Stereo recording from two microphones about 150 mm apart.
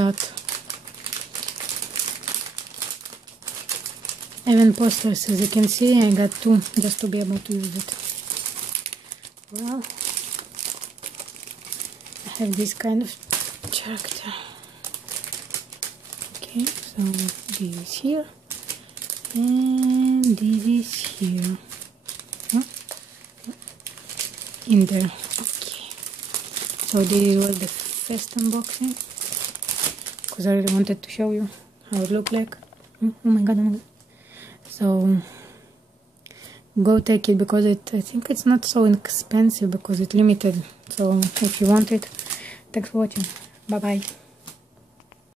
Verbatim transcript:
Even posters, as you can see, I got two just to be able to use it. Well, I have this kind of character. Okay, so this is here and this is here. Huh? In there. Okay. So this was the first unboxing because I really wanted to show you how it looked like. Oh my god, oh my god. So go take it because it I think it's not so expensive because it's limited. So if you want it, thanks for watching. Bye bye.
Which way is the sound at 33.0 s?
15° right (ahead or behind).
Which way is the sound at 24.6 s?
45° right (ahead or behind).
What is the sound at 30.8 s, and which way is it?
Speech, 5° right (ahead or behind).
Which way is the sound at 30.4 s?
20° right (ahead or behind).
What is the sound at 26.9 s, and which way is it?
Speech, 45° right (ahead or behind).